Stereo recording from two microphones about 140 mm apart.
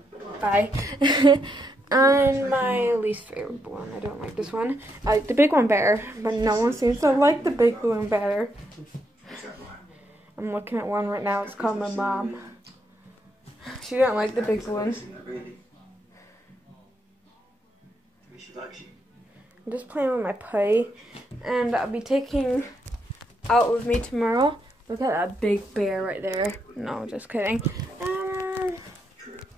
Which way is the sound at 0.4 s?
15° right (ahead or behind).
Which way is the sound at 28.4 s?
15° right (ahead or behind).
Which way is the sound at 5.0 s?
20° right (ahead or behind).